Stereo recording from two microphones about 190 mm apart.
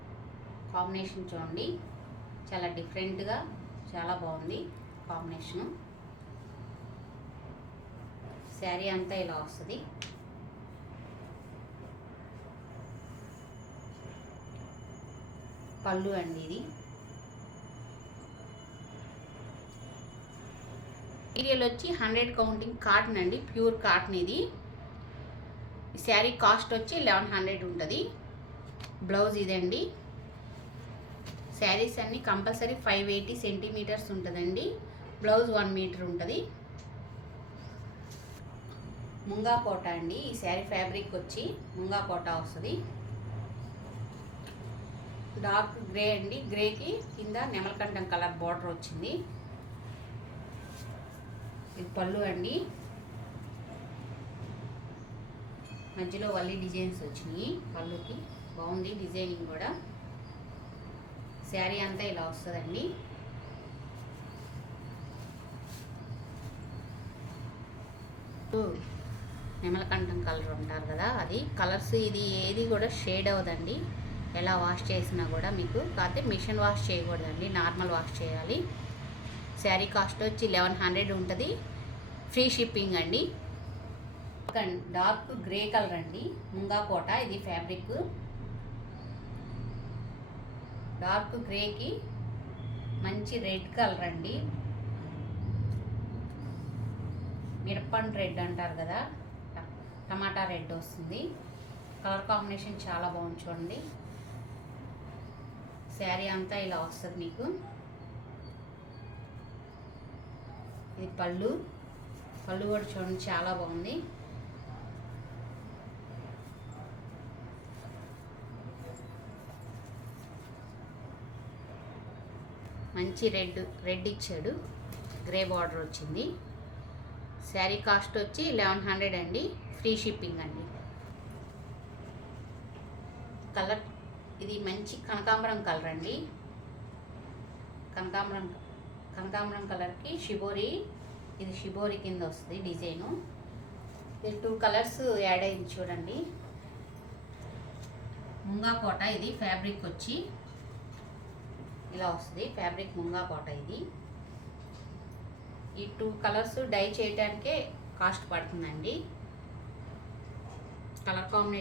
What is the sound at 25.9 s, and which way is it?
A woman's voice, 65° left (ahead or behind).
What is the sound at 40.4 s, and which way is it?
A woman's voice, 50° left (ahead or behind).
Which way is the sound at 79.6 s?
60° left (ahead or behind).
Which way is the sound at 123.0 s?
65° left (ahead or behind).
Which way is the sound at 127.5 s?
60° left (ahead or behind).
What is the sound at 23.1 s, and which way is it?
A woman's voice, 75° left (ahead or behind).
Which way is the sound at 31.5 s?
85° left.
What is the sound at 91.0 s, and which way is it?
A woman's voice, 55° left (ahead or behind).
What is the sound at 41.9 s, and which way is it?
A woman's voice, 50° left (ahead or behind).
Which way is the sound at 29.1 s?
80° left.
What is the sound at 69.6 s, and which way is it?
A woman's voice, 65° left (ahead or behind).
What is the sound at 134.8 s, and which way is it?
A woman's voice, 65° left (ahead or behind).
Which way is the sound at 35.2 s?
75° left (ahead or behind).